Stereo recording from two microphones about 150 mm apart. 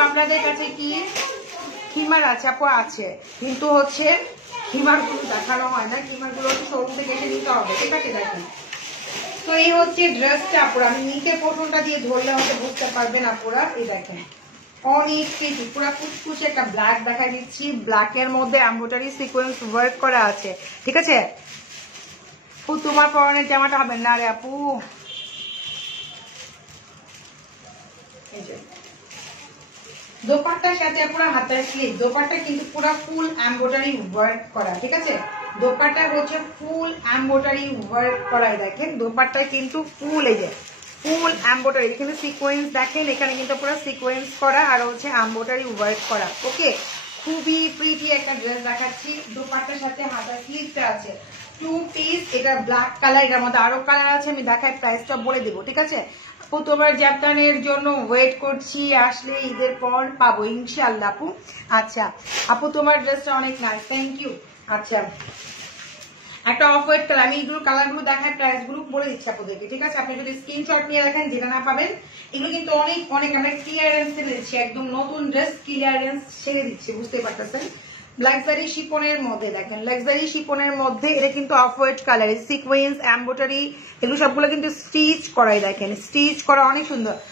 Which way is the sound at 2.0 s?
25° left (ahead or behind).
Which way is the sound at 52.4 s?
30° left (ahead or behind).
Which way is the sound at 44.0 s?
20° left (ahead or behind).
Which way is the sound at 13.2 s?
30° left (ahead or behind).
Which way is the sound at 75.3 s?
35° left (ahead or behind).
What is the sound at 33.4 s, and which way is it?
Speech, 35° left (ahead or behind).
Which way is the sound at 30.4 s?
35° left (ahead or behind).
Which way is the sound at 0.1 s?
30° left (ahead or behind).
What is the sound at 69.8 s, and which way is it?
A woman's voice, 30° left (ahead or behind).